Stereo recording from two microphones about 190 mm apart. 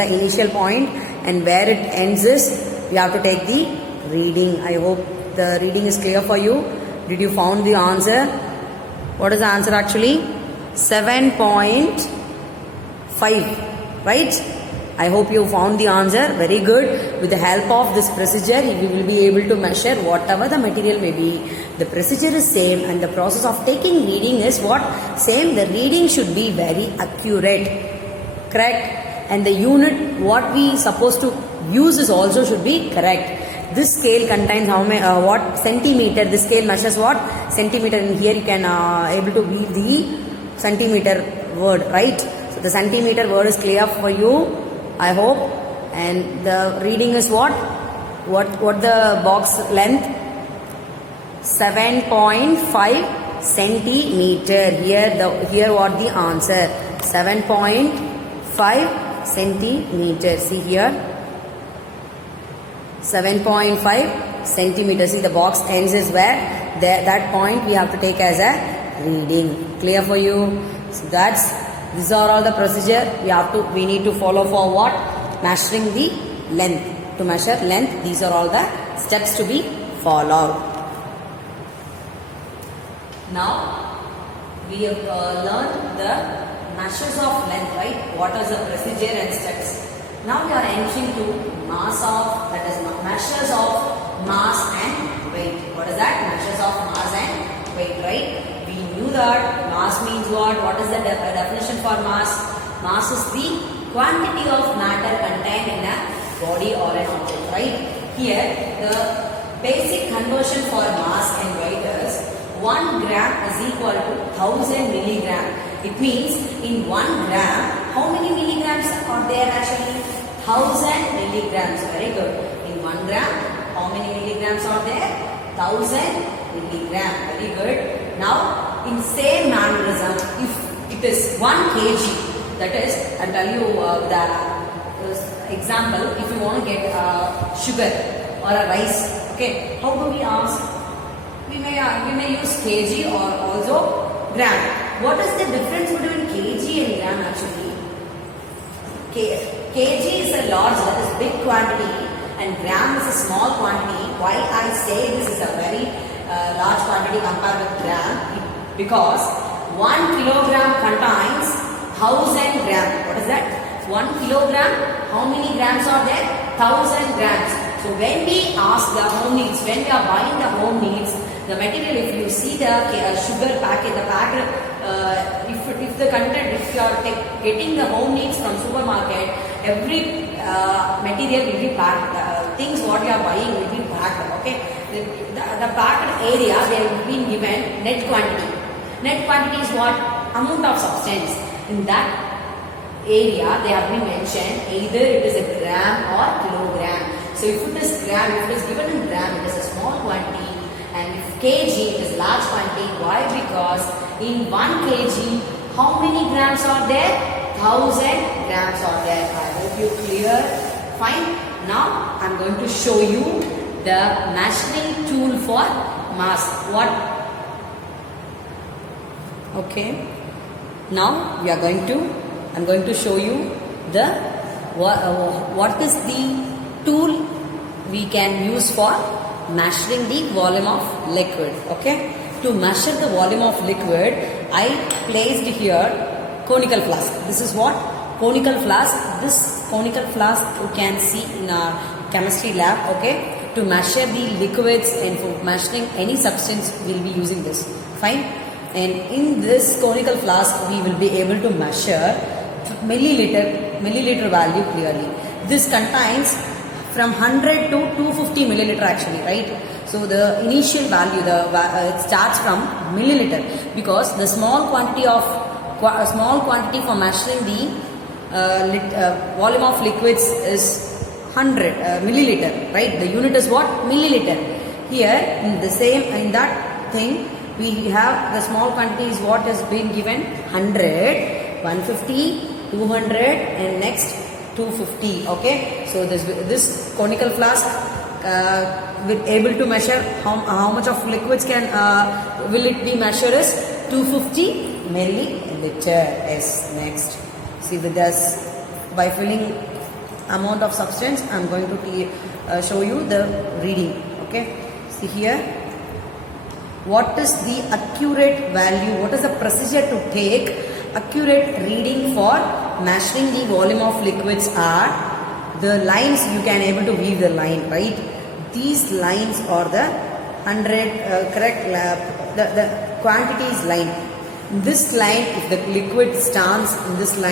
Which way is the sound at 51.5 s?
10° left (ahead or behind).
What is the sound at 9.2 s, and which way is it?
A woman's voice, 10° left (ahead or behind).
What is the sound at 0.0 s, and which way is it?
A woman's voice, 15° left (ahead or behind).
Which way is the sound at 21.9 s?
15° left (ahead or behind).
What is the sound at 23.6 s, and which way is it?
A woman's voice, 20° left (ahead or behind).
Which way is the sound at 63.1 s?
15° left (ahead or behind).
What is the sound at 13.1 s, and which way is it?
A woman's voice, 10° left (ahead or behind).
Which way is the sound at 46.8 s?
10° left (ahead or behind).